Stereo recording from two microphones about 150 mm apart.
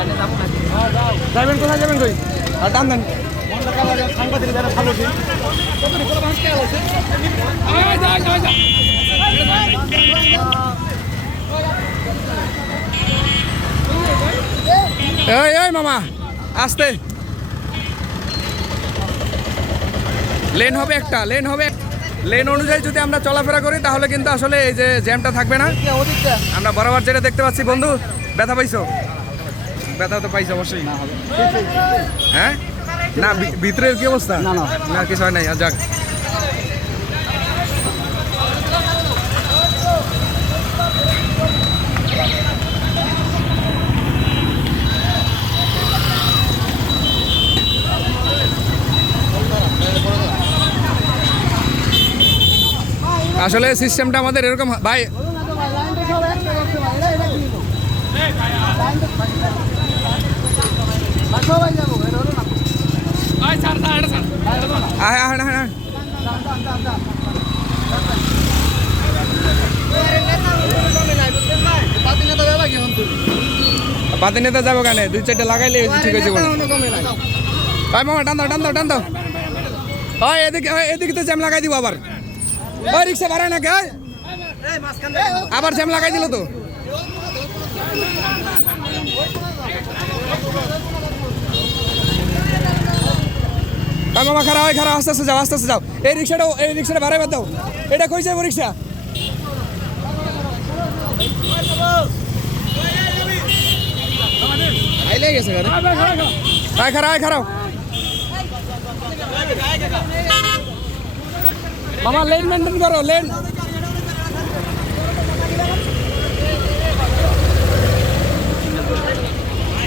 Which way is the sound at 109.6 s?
45° right (ahead or behind).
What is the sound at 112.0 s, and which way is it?
Speech, 40° right (ahead or behind).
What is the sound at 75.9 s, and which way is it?
Speech, 90° right.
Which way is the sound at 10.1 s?
30° right (ahead or behind).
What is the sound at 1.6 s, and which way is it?
Speech, 30° right (ahead or behind).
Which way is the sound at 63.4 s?
35° right (ahead or behind).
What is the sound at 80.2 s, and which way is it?
Speech, 10° right (ahead or behind).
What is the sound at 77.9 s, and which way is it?
Speech, 30° right (ahead or behind).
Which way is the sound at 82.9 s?
35° right (ahead or behind).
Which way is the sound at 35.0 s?
25° right (ahead or behind).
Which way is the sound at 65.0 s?
15° right (ahead or behind).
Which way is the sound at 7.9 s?
65° right (ahead or behind).